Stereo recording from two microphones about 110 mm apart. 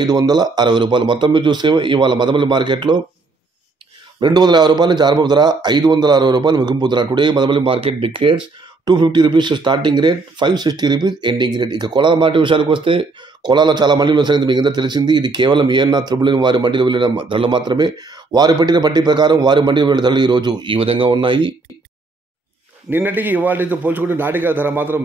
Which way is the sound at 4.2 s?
40° right (ahead or behind).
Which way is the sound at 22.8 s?
20° right (ahead or behind).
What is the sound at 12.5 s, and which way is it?
A man's voice, 50° right (ahead or behind).